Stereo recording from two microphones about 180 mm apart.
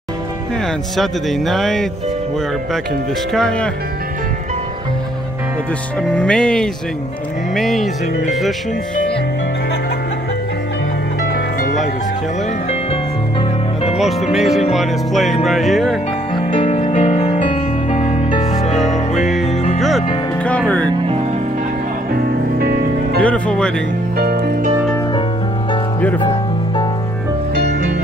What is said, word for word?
And Saturday night we are back in Vizcaya with this amazing, amazing musicians. The light is killing. And the most amazing one is playing right here. So we, we're good, we're covered. Beautiful wedding. Beautiful.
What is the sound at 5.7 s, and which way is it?
Speech, 5° left (ahead or behind).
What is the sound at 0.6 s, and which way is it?
Speech, centre (ahead or behind).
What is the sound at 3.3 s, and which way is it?
Speech, 5° left (ahead or behind).